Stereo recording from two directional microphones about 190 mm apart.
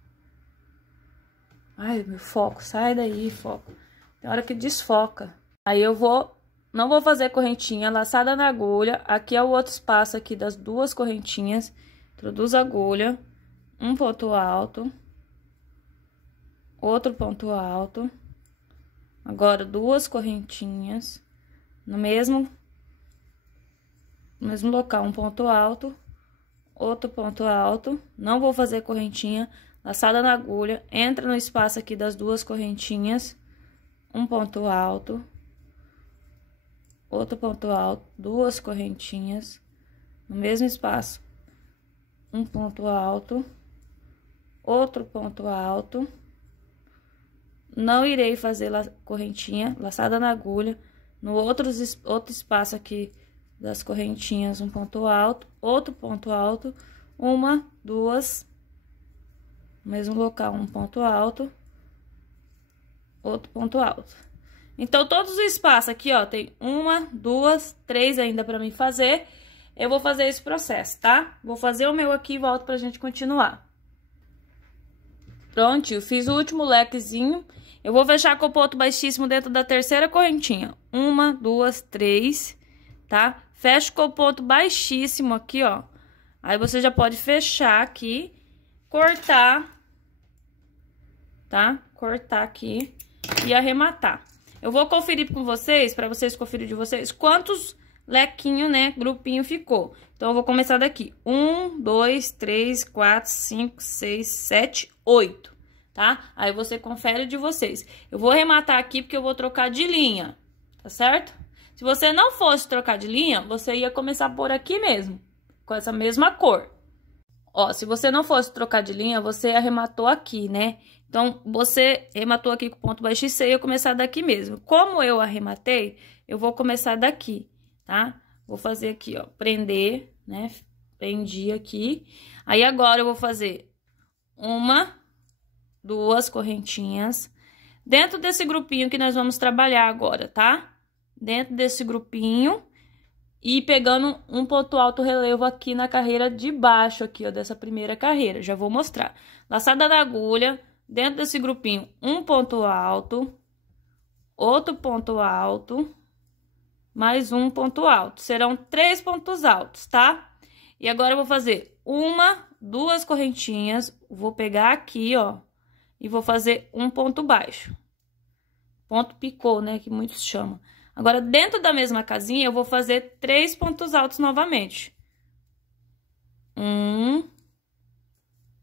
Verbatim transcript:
Ai, meu foco, sai daí, foco. Tem hora que desfoca. Aí eu vou, não vou fazer correntinha, laçada na agulha. Aqui é o outro espaço aqui das duas correntinhas. Introduz a agulha, um ponto alto, outro ponto alto. Agora, duas correntinhas no mesmo, no mesmo local, um ponto alto, outro ponto alto. Não vou fazer correntinha, laçada na agulha, entra no espaço aqui das duas correntinhas, um ponto alto, outro ponto alto, duas correntinhas, no mesmo espaço, um ponto alto, outro ponto alto. Não irei fazer la correntinha, laçada na agulha, no outro, outro espaço aqui das correntinhas, um ponto alto, outro ponto alto, uma, duas, no mesmo local, um ponto alto, outro ponto alto. Então, todos os espaços aqui, ó, tem uma, duas, três ainda pra mim fazer. Eu vou fazer esse processo, tá? Vou fazer o meu aqui e volto pra gente continuar. Pronto, eu fiz o último lequezinho. Eu vou fechar com o ponto baixíssimo dentro da terceira correntinha. Uma, duas, três, tá? Fecho com o ponto baixíssimo aqui, ó. Aí, você já pode fechar aqui, cortar, tá? Cortar aqui e arrematar. Eu vou conferir com vocês, pra vocês conferirem de vocês, quantos lequinho, né, grupinho ficou. Então, eu vou começar daqui. Um, dois, três, quatro, cinco, seis, sete, oito, tá? Aí, você confere de vocês. Eu vou arrematar aqui porque eu vou trocar de linha, tá certo? Se você não fosse trocar de linha, você ia começar por aqui mesmo, com essa mesma cor. Ó, se você não fosse trocar de linha, você arrematou aqui, né? Então, você arrematou aqui com ponto baixíssimo, você ia começar daqui mesmo. Como eu arrematei, eu vou começar daqui, tá? Vou fazer aqui, ó, prender, né? Prendi aqui. Aí, agora, eu vou fazer uma, duas correntinhas dentro desse grupinho que nós vamos trabalhar agora, tá? Dentro desse grupinho e pegando um ponto alto relevo aqui na carreira de baixo, aqui, ó, dessa primeira carreira. Já vou mostrar. Laçada na agulha, dentro desse grupinho, um ponto alto, outro ponto alto, mais um ponto alto. Serão três pontos altos, tá? E agora, eu vou fazer uma, duas correntinhas, vou pegar aqui, ó, e vou fazer um ponto baixo. Ponto picô, né, que muitos chamam. Agora, dentro da mesma casinha, eu vou fazer três pontos altos novamente. Um,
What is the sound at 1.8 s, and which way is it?
A woman's voice, 20° left (ahead or behind).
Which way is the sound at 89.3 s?
35° left (ahead or behind).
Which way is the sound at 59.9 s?
45° left (ahead or behind).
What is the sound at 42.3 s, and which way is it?
Speech, 40° left (ahead or behind).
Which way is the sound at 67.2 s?
40° left (ahead or behind).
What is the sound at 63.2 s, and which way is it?
Speech, 40° left (ahead or behind).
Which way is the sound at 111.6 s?
30° left (ahead or behind).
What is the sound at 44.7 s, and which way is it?
Speech, 40° left (ahead or behind).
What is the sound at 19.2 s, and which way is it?
Speech, 40° left (ahead or behind).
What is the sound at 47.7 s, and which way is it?
Speech, 40° left (ahead or behind).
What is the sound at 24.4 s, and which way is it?
Speech, 40° left (ahead or behind).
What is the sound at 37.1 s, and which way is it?
Speech, 40° left (ahead or behind).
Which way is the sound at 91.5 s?
40° left (ahead or behind).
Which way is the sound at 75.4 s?
20° left (ahead or behind).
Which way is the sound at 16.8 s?
45° left (ahead or behind).